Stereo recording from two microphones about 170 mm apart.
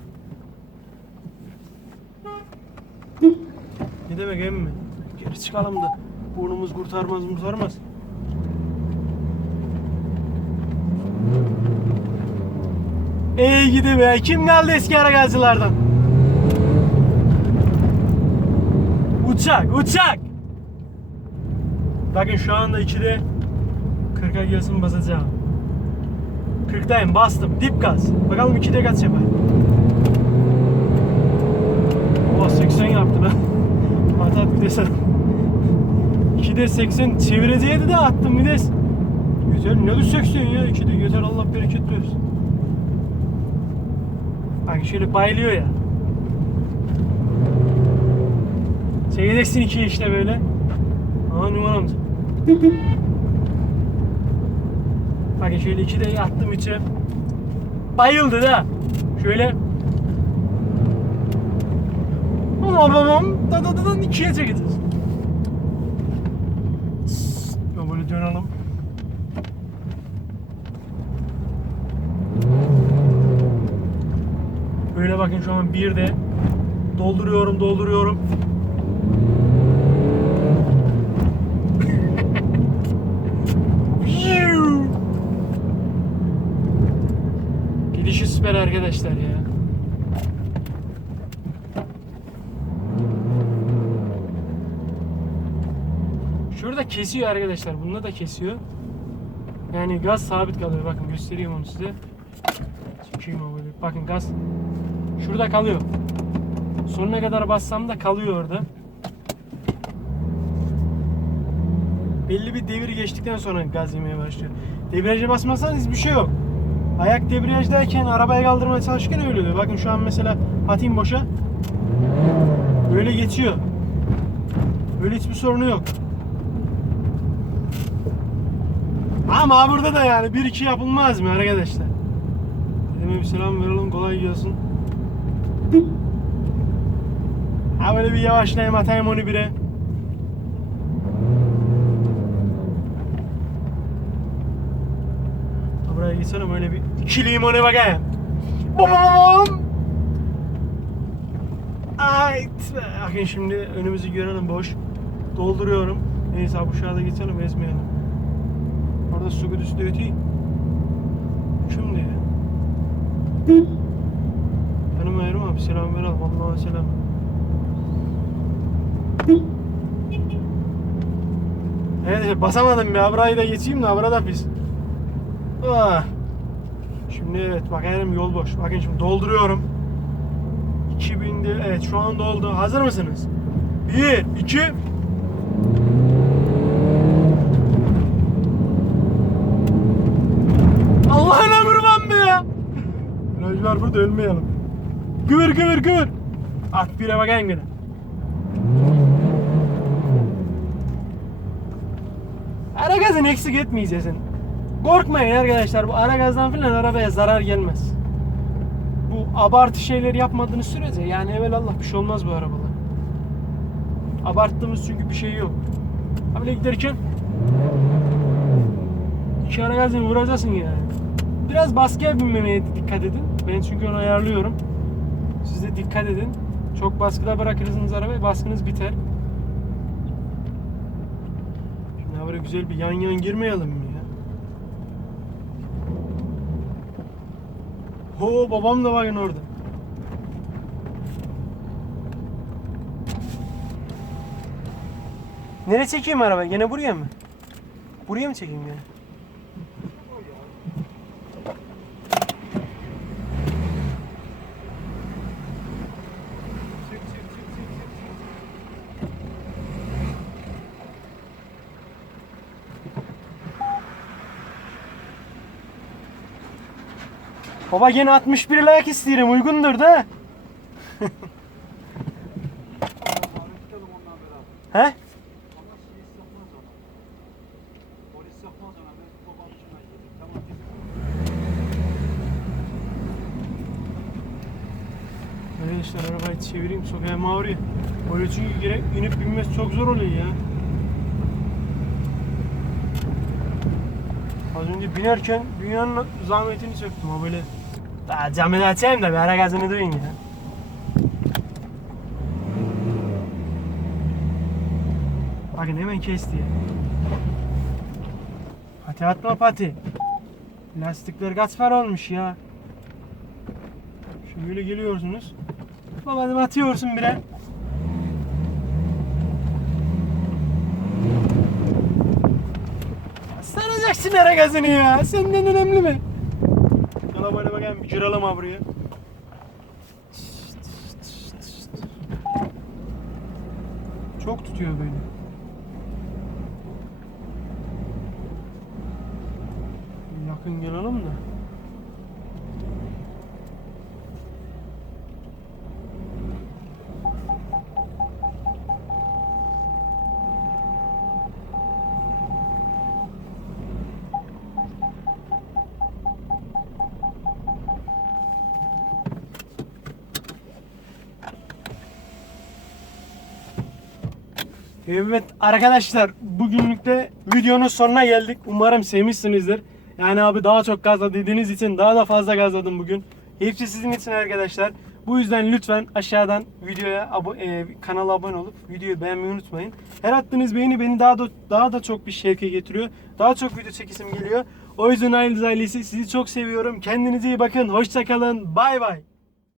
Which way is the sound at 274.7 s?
25° left (ahead or behind).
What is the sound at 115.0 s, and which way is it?
Speech, 35° left (ahead or behind).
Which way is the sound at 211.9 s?
35° left (ahead or behind).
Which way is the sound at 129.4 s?
30° left (ahead or behind).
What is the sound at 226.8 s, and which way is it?
Speech, 30° left (ahead or behind).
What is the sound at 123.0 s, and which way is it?
Speech, 35° left (ahead or behind).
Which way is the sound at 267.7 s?
30° left (ahead or behind).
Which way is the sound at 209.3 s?
30° left (ahead or behind).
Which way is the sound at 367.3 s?
25° left (ahead or behind).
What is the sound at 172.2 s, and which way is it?
Speech, 30° left (ahead or behind).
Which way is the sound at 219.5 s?
35° left (ahead or behind).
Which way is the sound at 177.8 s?
35° left (ahead or behind).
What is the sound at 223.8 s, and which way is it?
Speech, 35° left (ahead or behind).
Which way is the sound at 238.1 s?
35° left (ahead or behind).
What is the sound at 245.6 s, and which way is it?
Speech, 15° left (ahead or behind).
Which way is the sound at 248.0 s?
20° left (ahead or behind).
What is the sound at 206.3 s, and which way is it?
Speech, 35° left (ahead or behind).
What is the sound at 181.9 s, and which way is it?
Speech, 35° left (ahead or behind).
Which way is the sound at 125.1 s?
35° left (ahead or behind).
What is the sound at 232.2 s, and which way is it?
Speech, 30° left (ahead or behind).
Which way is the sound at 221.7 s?
35° left (ahead or behind).